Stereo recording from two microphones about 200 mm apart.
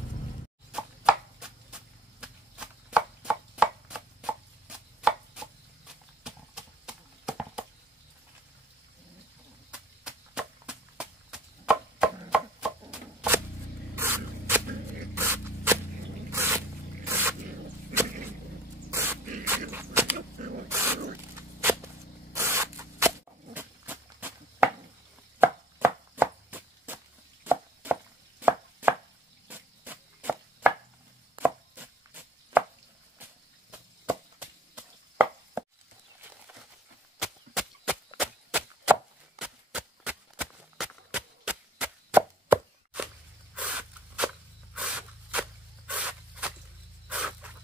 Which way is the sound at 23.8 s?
10° right (ahead or behind).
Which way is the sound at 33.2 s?
10° right (ahead or behind).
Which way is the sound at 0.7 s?
5° right (ahead or behind).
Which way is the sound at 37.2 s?
5° right (ahead or behind).